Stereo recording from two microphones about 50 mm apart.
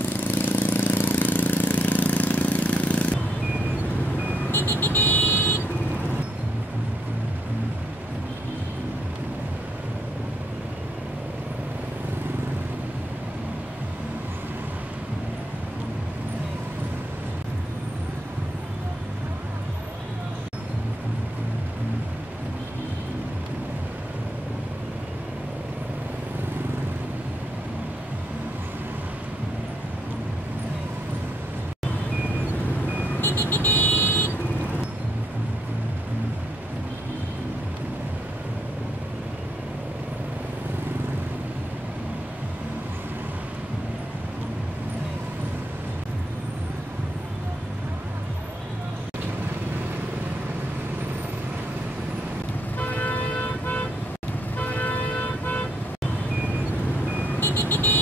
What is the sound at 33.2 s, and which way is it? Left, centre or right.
Vehicle, left.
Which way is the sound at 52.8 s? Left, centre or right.
Left.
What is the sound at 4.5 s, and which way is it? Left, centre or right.
Vehicle, left.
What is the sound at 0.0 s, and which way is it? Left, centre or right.
Vehicle, left.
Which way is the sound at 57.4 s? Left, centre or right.
Left.